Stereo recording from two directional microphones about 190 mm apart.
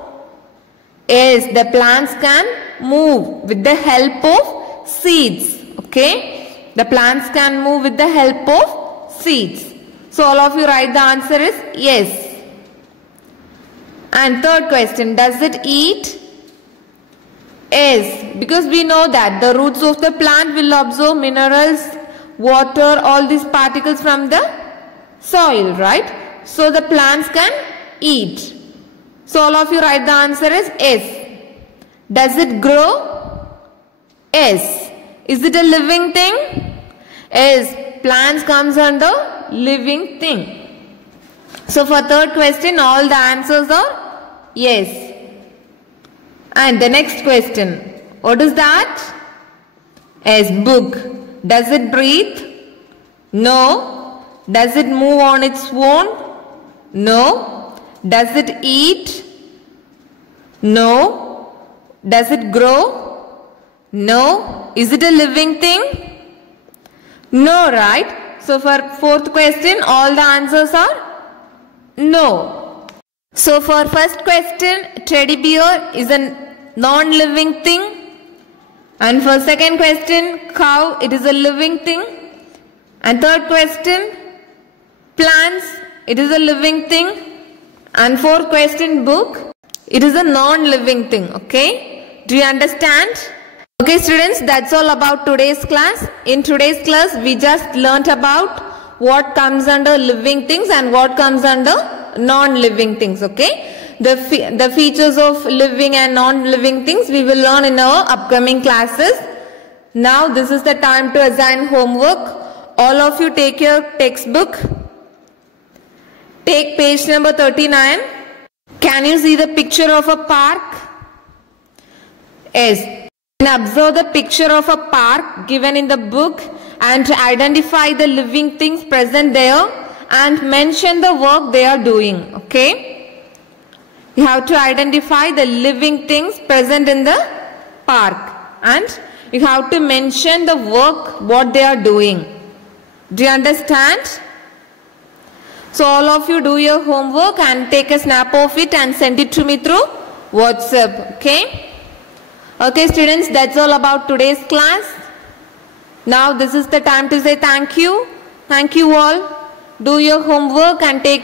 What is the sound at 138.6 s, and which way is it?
A woman's voice, 45° left (ahead or behind).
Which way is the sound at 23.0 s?
35° left (ahead or behind).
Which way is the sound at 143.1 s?
45° left (ahead or behind).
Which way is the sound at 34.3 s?
50° left (ahead or behind).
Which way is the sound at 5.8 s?
40° left (ahead or behind).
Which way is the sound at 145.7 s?
40° left (ahead or behind).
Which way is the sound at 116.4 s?
45° left (ahead or behind).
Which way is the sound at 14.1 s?
40° left (ahead or behind).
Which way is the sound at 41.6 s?
40° left (ahead or behind).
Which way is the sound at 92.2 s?
50° left (ahead or behind).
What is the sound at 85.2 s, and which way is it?
A woman's voice, 50° left (ahead or behind).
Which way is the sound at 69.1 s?
40° left (ahead or behind).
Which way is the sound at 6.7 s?
40° left (ahead or behind).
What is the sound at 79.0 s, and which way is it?
A woman's voice, 45° left (ahead or behind).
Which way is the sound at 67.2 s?
40° left (ahead or behind).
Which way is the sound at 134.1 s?
45° left (ahead or behind).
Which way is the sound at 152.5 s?
35° left (ahead or behind).